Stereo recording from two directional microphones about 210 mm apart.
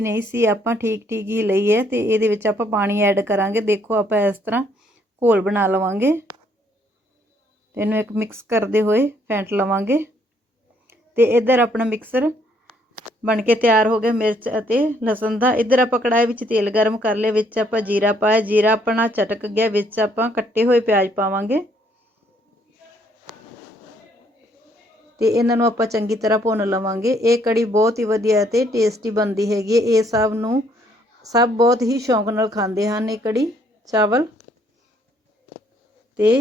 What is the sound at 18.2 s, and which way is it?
Speech, 5° right (ahead or behind).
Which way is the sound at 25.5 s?
15° right (ahead or behind).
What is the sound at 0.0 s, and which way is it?
A woman's voice, 10° right (ahead or behind).